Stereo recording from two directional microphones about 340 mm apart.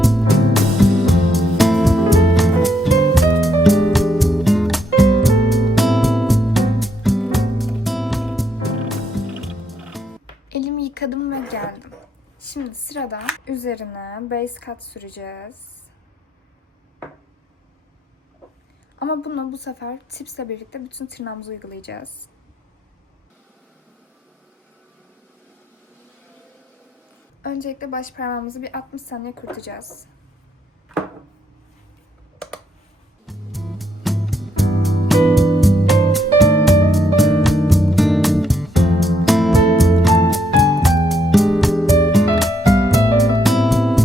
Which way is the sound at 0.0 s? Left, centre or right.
Centre.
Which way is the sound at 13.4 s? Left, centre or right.
Left.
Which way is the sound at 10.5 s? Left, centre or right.
Left.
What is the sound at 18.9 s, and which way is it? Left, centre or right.
A woman's voice, left.